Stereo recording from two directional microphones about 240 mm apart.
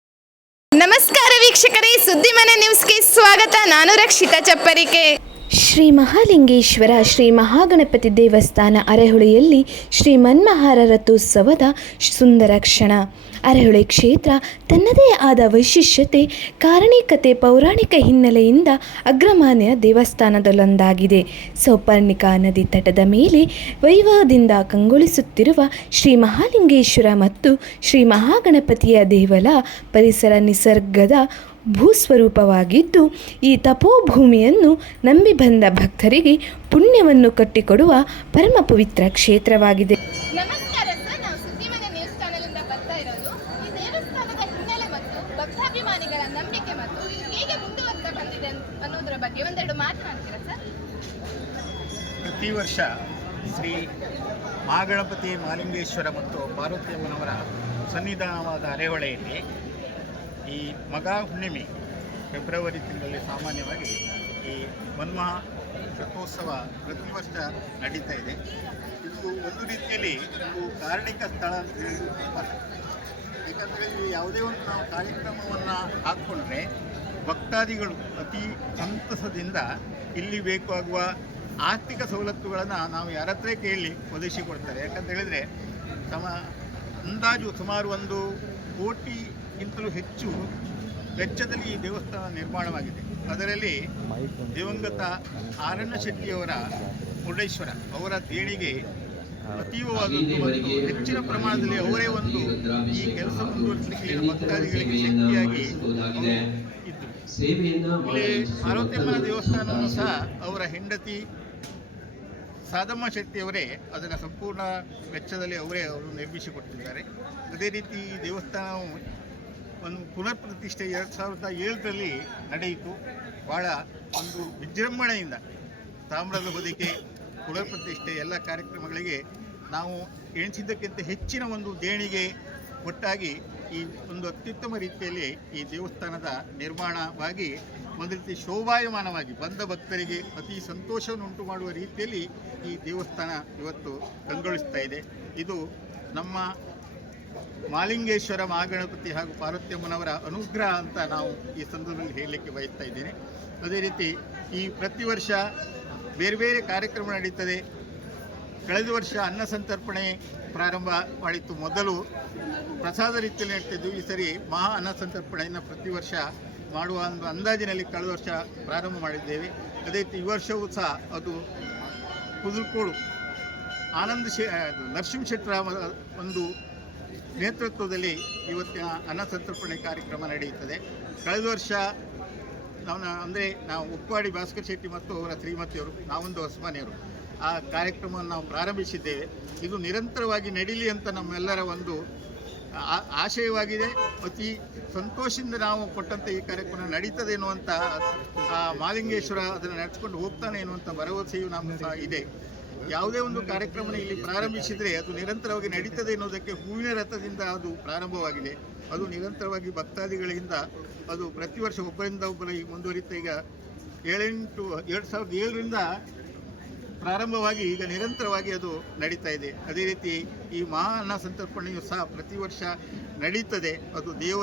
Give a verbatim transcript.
ನಮಸ್ಕಾರ ವೀಕ್ಷಕರೇ, ಸುದ್ದಿ ಮನೆ ನ್ಯೂಸ್ಗೆ ಸ್ವಾಗತ. ನಾನು ರಕ್ಷಿತಾ ಚಪ್ಪರಿಕೆ. ಶ್ರೀ ಮಹಾಲಿಂಗೇಶ್ವರ ಶ್ರೀ ಮಹಾಗಣಪತಿ ದೇವಸ್ಥಾನ ಅರೆಹುಳೆಯಲ್ಲಿ ಶ್ರೀ ಮನ್ಮಹಾರ ರಥೋತ್ಸವದ ಸುಂದರ ಕ್ಷಣ. ಅರೆಹುಳೆ ಕ್ಷೇತ್ರ ತನ್ನದೇ ಆದ ವೈಶಿಷ್ಟ್ಯತೆ, ಕಾರಣಿಕತೆ, ಪೌರಾಣಿಕ ಹಿನ್ನೆಲೆಯಿಂದ ಅಗ್ರಮಾನ್ಯ ದೇವಸ್ಥಾನದಲ್ಲೊಂದಾಗಿದೆ. ಸೌಪರ್ಣಿಕಾ ನದಿ ತಟದ ಮೇಲೆ ವೈಭವದಿಂದ ಕಂಗೊಳಿಸುತ್ತಿರುವ ಶ್ರೀ ಮಹಾಲಿಂಗೇಶ್ವರ ಮತ್ತು ಶ್ರೀ ಮಹಾಗಣಪತಿಯ ದೇವಲ ಪರಿಸರ ನಿಸರ್ಗದ ಭೂಸ್ವರೂಪವಾಗಿದ್ದು, ಈ ತಪೋಭೂಮಿಯನ್ನು ನಂಬಿ ಬಂದ ಭಕ್ತರಿಗೆ ಪುಣ್ಯವನ್ನು ಕಟ್ಟಿಕೊಡುವ ಪರಮ ಪವಿತ್ರ ಕ್ಷೇತ್ರವಾಗಿದೆ. ನಮಸ್ಕಾರ ಸರ್, ನಾವು ಸುದ್ದಿಮನೆ ನ್ಯೂಸ್ ಚಾನೆಲಿಂದ ಬರ್ತಾ ಇರೋದು. ಈ ದೇವಸ್ಥಾನದ ಹಿನ್ನೆಲೆ ಮತ್ತು ಭಕ್ತಾಭಿಮಾನಿಗಳ ನಂಬಿಕೆ ಮತ್ತು ಹೇಗೆ ಮುಂದುವರೆದ ಬಂದಿದೆ ಅನ್ನೋದರ ಬಗ್ಗೆ ಒಂದೆರಡು ಮಾತನಾಡ್ತೀರಾ ಸರ್? ಪ್ರತಿ ವರ್ಷ ಶ್ರೀ ಮಹಾಗಣಪತಿ ಮಹಾಲಿಂಗೇಶ್ವರ ಮತ್ತು ಪಾರ್ವತಿಯಮ್ಮನವರ ಸನ್ನಿಧಾನವಾದ ಅರೆಹೊಳೆಯಲ್ಲಿ ಈ ಮಗ ಹುಣ್ಣಿಮೆ ಫೆಬ್ರವರಿ ತಿಂಗಳಲ್ಲಿ ಸಾಮಾನ್ಯವಾಗಿ ಈ ಮನ್ಮಹ ರಥೋತ್ಸವ ಪ್ರತಿ ವರ್ಷ ನಡೀತಾ ಇದೆ. ಇದು ಒಂದು ರೀತಿಯಲ್ಲಿ ಒಂದು ಕಾರಣಿಕ ಸ್ಥಳ ಅಂತ ಹೇಳಿ ಯಾಕಂದರೆ ಇಲ್ಲಿ ಯಾವುದೇ ಒಂದು ನಾವು ಕಾರ್ಯಕ್ರಮವನ್ನು ಹಾಕ್ಕೊಂಡ್ರೆ ಭಕ್ತಾದಿಗಳು ಅತಿ ಸಂತಸದಿಂದ ಇಲ್ಲಿ ಬೇಕಾಗುವ ಆರ್ಥಿಕ ಸವಲತ್ತುಗಳನ್ನು ನಾವು ಯಾರ ಹತ್ರ ಕೇಳಿ ಒದಗಿಸಿಕೊಡ್ತಾರೆ. ಯಾಕಂತ ಹೇಳಿದರೆ ಸಮ ಅಂದಾಜು ಸುಮಾರು ಒಂದು ಕೋಟಿ ಗಿಂತಲೂ ಹೆಚ್ಚು ವೆಚ್ಚದಲ್ಲಿ ಈ ದೇವಸ್ಥಾನ ನಿರ್ಮಾಣವಾಗಿದೆ. ಅದರಲ್ಲಿ ದಿವಂಗತ ಆರಣ್ಯ ಶೆಟ್ಟಿಯವರ ಮುರುಡೇಶ್ವರ ಅವರ ದೇಣಿಗೆ ಅತೀವವಾದದ್ದು ಮತ್ತು ಹೆಚ್ಚಿನ ಪ್ರಮಾಣದಲ್ಲಿ ಅವರೇ ಒಂದು ಈ ಕೆಲಸ ಮುಂದುವರಿಸಲಿಕ್ಕೆ ಭಕ್ತಾದಿಗಳಿಗೆ ಶಕ್ತಿಯಾಗಿ ಇದ್ದು. ಇಲ್ಲಿ ಪಾರ್ವತಿಯಮ್ಮನ ದೇವಸ್ಥಾನವನ್ನು ಸಹ ಅವರ ಹೆಂಡತಿ ಸಾದಮ್ಮ ಶೆಟ್ಟಿಯವರೇ ಅದನ್ನು ಸಂಪೂರ್ಣ ವೆಚ್ಚದಲ್ಲಿ ಅವರೇ ಅವರು ನಿರ್ಮಿಸಿಕೊಟ್ಟಿದ್ದಾರೆ. ಅದೇ ರೀತಿ ಈ ದೇವಸ್ಥಾನವು ಒಂದು ಪುನರ್ ಪ್ರತಿಷ್ಠೆ ಎರಡು ಸಾವಿರದ ಏಳರಲ್ಲಿ ನಡೆಯಿತು. ಭಾಳ ಒಂದು ವಿಜೃಂಭಣೆಯಿಂದ ತಾಮ್ರದ ಹೊದಿಕೆ, ಪುನರ್ ಪ್ರತಿಷ್ಠೆ ಎಲ್ಲ ಕಾರ್ಯಕ್ರಮಗಳಿಗೆ ನಾವು ಎಣಿಸಿದ್ದಕ್ಕಿಂತ ಹೆಚ್ಚಿನ ಒಂದು ದೇಣಿಗೆ ಒಟ್ಟಾಗಿ ಈ ಒಂದು ಅತ್ಯುತ್ತಮ ರೀತಿಯಲ್ಲಿ ಈ ದೇವಸ್ಥಾನದ ನಿರ್ಮಾಣವಾಗಿ ಒಂದು ರೀತಿ ಶೋಭಾಯಮಾನವಾಗಿ ಬಂದ ಭಕ್ತರಿಗೆ ಅತಿ ಸಂತೋಷವನ್ನು ಉಂಟು ಮಾಡುವ ರೀತಿಯಲ್ಲಿ ಈ ದೇವಸ್ಥಾನ ಇವತ್ತು ಕಂಗೊಳಿಸ್ತಾ ಇದೆ. ಇದು ನಮ್ಮ ಮಹಾಲಿಂಗೇಶ್ವರ ಮಹಾಗಣಪತಿ ಹಾಗೂ ಪಾರ್ವತಿಯಮ್ಮನವರ ಅನುಗ್ರಹ ಅಂತ ನಾವು ಈ ಸಂದರ್ಭದಲ್ಲಿ ಹೇಳಲಿಕ್ಕೆ ಬಯಸ್ತಾ ಇದ್ದೇನೆ. ಅದೇ ರೀತಿ ಈ ಪ್ರತಿ ವರ್ಷ ಬೇರೆ ಬೇರೆ ಕಾರ್ಯಕ್ರಮ ನಡೀತದೆ. ಕಳೆದ ವರ್ಷ ಅನ್ನ ಸಂತರ್ಪಣೆ ಪ್ರಾರಂಭ ಮಾಡಿತ್ತು. ಮೊದಲು ಪ್ರಸಾದ ರೀತಿಯಲ್ಲಿ ನಡೀತಿದ್ದು, ಈ ಸರಿ ಮಹಾ ಅನ್ನ ಸಂತರ್ಪಣೆಯನ್ನು ಪ್ರತಿ ವರ್ಷ ಮಾಡುವ ಒಂದು ಅಂದಾಜಿನಲ್ಲಿ ಕಳೆದ ವರ್ಷ ಪ್ರಾರಂಭ ಮಾಡಿದ್ದೇವೆ. ಅದೇ ರೀತಿ ಈ ವರ್ಷವೂ ಸಹ ಅದು ಕುದುರ್ಕೋಡು ಆನಂದ ಶೇ ನರಸಿಂಹ ಶೆಟ್ಟರ ಒಂದು ನೇತೃತ್ವದಲ್ಲಿ ಇವತ್ತಿನ ಅನ್ನ ಸಂತರ್ಪಣೆ ಕಾರ್ಯಕ್ರಮ ನಡೆಯುತ್ತದೆ. ಕಳೆದ ವರ್ಷ ನಾವು ಅಂದರೆ ನಾವು ಉಪ್ಪಾಡಿ ಭಾಸ್ಕರ್ ಶೆಟ್ಟಿ ಮತ್ತು ಅವರ ಶ್ರೀಮತಿಯವರು, ನಾವೊಂದು ಹೊಸಮನೆಯವರು ಆ ಕಾರ್ಯಕ್ರಮವನ್ನು ನಾವು ಪ್ರಾರಂಭಿಸಿದ್ದೇವೆ. ಇದು ನಿರಂತರವಾಗಿ ನಡೀಲಿ ಅಂತ ನಮ್ಮೆಲ್ಲರ ಒಂದು ಆಶಯವಾಗಿದೆ. ಅತಿ ಸಂತೋಷದಿಂದ ನಾವು ಕೊಟ್ಟಂಥ ಈ ಕಾರ್ಯಕ್ರಮ ನಡೀತದೆ ಎನ್ನುವಂಥ ಮಹಾಲಿಂಗೇಶ್ವರ ಅದನ್ನು ನಡೆಸ್ಕೊಂಡು ಹೋಗ್ತಾನೆ ಎನ್ನುವಂಥ ಭರವಸೆಯು ನಮ್ಮ ಸಹ ಇದೆ. ಯಾವುದೇ ಒಂದು ಕಾರ್ಯಕ್ರಮ ಇಲ್ಲಿ ಪ್ರಾರಂಭಿಸಿದರೆ ಅದು ನಿರಂತರವಾಗಿ ನಡೀತದೆ ಎನ್ನುವುದಕ್ಕೆ ಹೂವಿನ ರಥದಿಂದ ಅದು ಪ್ರಾರಂಭವಾಗಿದೆ. ಅದು ನಿರಂತರವಾಗಿ ಭಕ್ತಾದಿಗಳಿಂದ ಅದು ಪ್ರತಿ ವರ್ಷ ಒಬ್ಬರಿಂದ ಒಬ್ಬರ ಮುಂದುವರಿತಾ ಈಗ ಏಳೆಂಟು ಎರಡು ಸಾವಿರದ ಏಳರಿಂದ ಪ್ರಾರಂಭವಾಗಿ ಈಗ ನಿರಂತರವಾಗಿ ಅದು ನಡೀತಾ ಇದೆ. ಅದೇ ರೀತಿ ಈ ಮಹಾ ಅನ್ನ ಸಂತರ್ಪಣೆಯು ಸಹ ಪ್ರತಿ ವರ್ಷ ನಡೀತದೆ. ಅದು ದೇವ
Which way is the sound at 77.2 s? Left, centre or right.
Centre.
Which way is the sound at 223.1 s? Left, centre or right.
Centre.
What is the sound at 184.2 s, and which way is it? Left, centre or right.
A man's voice, centre.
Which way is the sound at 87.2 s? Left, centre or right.
Centre.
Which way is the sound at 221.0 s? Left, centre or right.
Centre.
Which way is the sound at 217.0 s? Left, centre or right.
Centre.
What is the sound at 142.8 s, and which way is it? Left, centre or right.
Speech, centre.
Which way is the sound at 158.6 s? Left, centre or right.
Centre.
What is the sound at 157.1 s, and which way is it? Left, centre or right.
Speech, centre.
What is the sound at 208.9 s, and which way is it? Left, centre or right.
A man's voice, centre.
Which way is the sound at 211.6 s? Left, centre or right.
Centre.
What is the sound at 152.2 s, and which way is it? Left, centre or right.
Speech, centre.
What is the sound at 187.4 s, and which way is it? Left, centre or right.
A man's voice, centre.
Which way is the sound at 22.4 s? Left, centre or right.
Right.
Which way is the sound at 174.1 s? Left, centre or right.
Centre.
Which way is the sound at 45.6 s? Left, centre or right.
Left.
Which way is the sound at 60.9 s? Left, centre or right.
Centre.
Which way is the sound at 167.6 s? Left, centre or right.
Centre.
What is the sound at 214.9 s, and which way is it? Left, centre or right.
A man's voice, centre.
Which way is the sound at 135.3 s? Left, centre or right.
Centre.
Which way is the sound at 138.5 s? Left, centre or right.
Centre.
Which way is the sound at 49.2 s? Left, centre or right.
Left.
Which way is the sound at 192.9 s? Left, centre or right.
Centre.